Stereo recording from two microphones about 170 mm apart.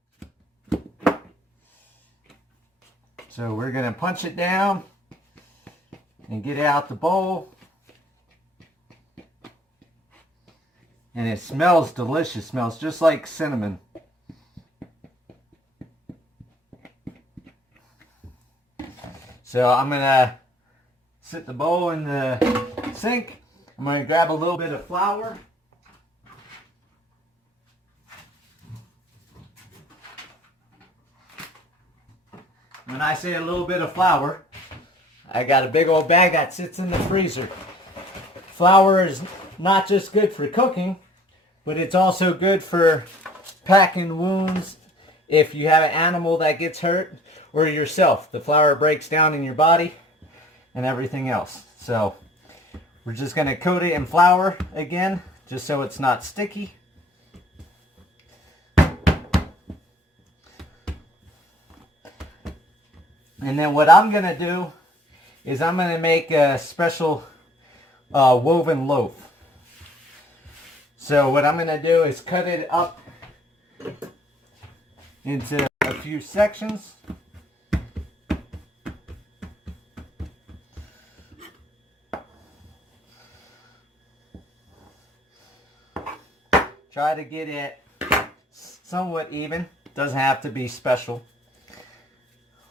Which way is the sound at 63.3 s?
15° left (ahead or behind).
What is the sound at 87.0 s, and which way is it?
Speech, 5° left (ahead or behind).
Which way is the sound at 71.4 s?
25° left (ahead or behind).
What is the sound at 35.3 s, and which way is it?
Speech, 35° left (ahead or behind).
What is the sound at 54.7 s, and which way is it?
Speech, 15° left (ahead or behind).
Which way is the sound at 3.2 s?
10° left (ahead or behind).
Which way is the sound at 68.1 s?
20° left (ahead or behind).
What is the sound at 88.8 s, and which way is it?
Speech, 20° left (ahead or behind).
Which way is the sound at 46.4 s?
35° left (ahead or behind).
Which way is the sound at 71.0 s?
15° left (ahead or behind).